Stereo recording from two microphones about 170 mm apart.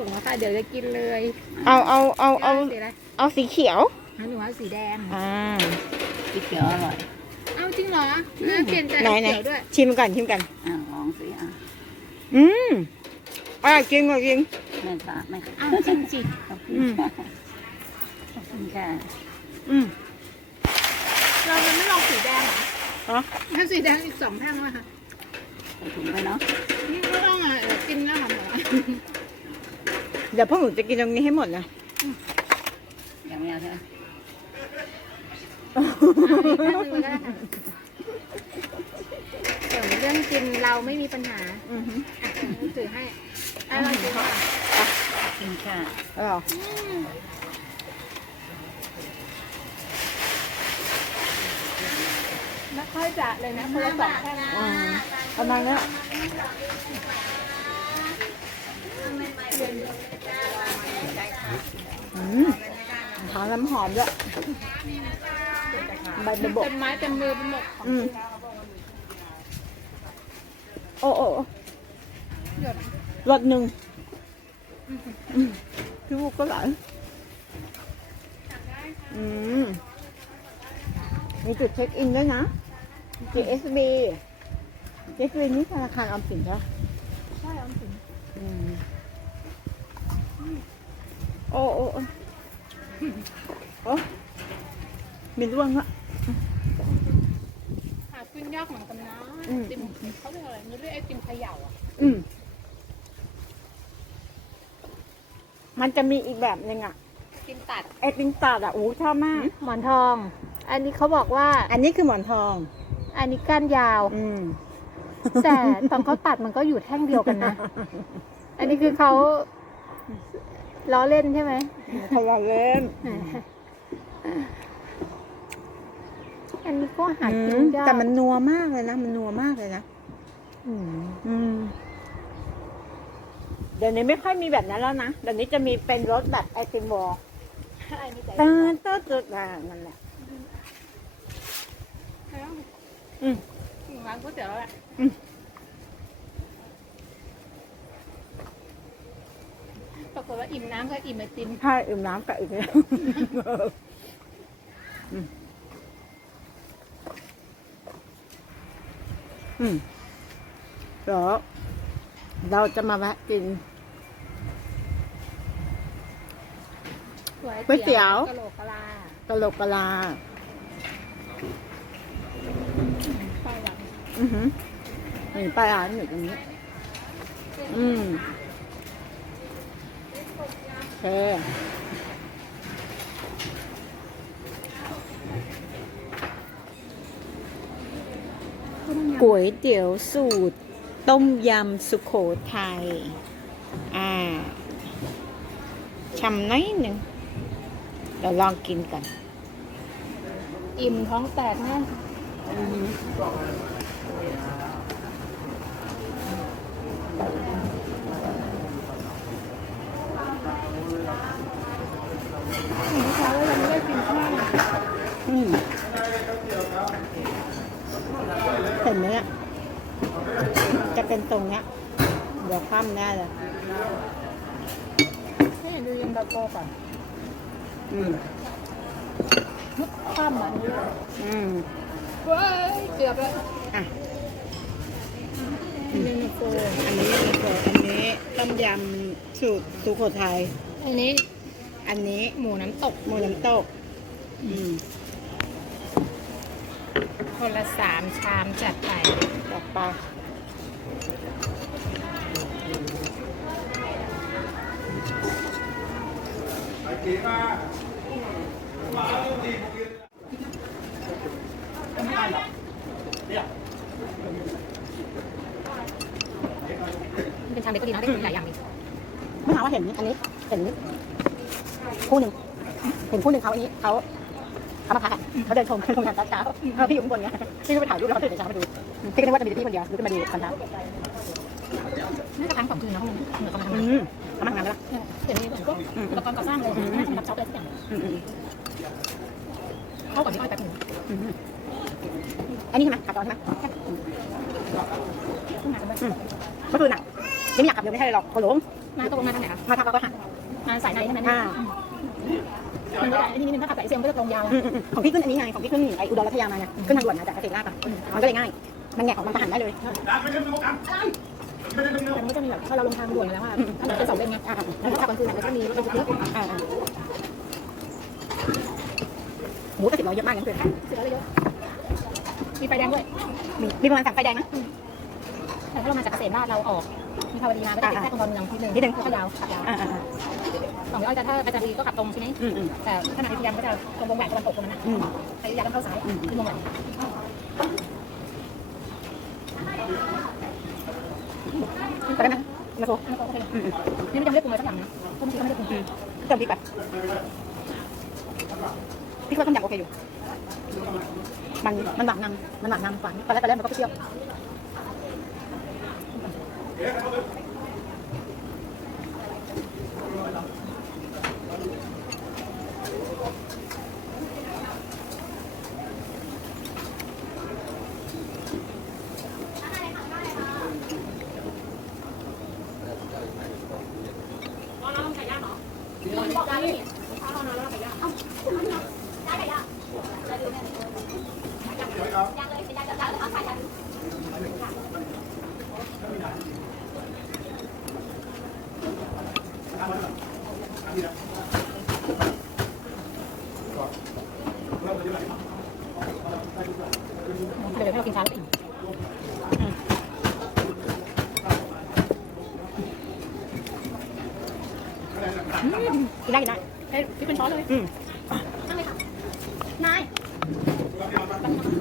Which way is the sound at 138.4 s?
15° left (ahead or behind).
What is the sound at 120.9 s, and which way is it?
Speech, 15° left (ahead or behind).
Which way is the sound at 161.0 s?
20° left (ahead or behind).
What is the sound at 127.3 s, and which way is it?
Speech, 60° right (ahead or behind).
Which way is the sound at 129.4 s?
60° right (ahead or behind).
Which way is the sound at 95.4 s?
10° left (ahead or behind).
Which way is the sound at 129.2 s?
45° right (ahead or behind).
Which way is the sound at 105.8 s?
15° left (ahead or behind).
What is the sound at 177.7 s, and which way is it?
Speech, 25° left (ahead or behind).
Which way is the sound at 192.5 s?
5° left (ahead or behind).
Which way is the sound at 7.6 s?
65° right (ahead or behind).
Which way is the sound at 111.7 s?
55° right (ahead or behind).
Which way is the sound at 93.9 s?
15° left (ahead or behind).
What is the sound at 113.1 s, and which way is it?
A woman's voice, 15° left (ahead or behind).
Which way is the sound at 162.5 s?
20° left (ahead or behind).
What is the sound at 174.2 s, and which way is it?
Speech, 20° left (ahead or behind).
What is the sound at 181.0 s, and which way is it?
Speech, 25° left (ahead or behind).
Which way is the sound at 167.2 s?
20° left (ahead or behind).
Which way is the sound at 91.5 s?
20° left (ahead or behind).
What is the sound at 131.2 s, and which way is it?
Speech, 55° right (ahead or behind).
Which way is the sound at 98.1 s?
Centre (ahead or behind).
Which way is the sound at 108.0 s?
15° left (ahead or behind).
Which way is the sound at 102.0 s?
15° left (ahead or behind).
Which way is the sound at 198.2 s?
Centre (ahead or behind).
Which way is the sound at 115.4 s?
10° left (ahead or behind).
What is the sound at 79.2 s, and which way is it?
Speech, 20° left (ahead or behind).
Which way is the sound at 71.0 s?
15° left (ahead or behind).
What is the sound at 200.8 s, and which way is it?
Speech, 30° left (ahead or behind).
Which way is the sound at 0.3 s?
65° right (ahead or behind).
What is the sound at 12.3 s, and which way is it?
Speech, 10° right (ahead or behind).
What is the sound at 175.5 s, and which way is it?
Speech, 20° left (ahead or behind).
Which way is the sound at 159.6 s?
20° left (ahead or behind).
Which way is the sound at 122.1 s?
55° right (ahead or behind).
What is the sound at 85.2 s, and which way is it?
Speech, 20° left (ahead or behind).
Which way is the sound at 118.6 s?
10° left (ahead or behind).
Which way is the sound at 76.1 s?
15° left (ahead or behind).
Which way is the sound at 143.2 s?
10° left (ahead or behind).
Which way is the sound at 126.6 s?
10° left (ahead or behind).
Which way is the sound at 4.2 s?
70° right (ahead or behind).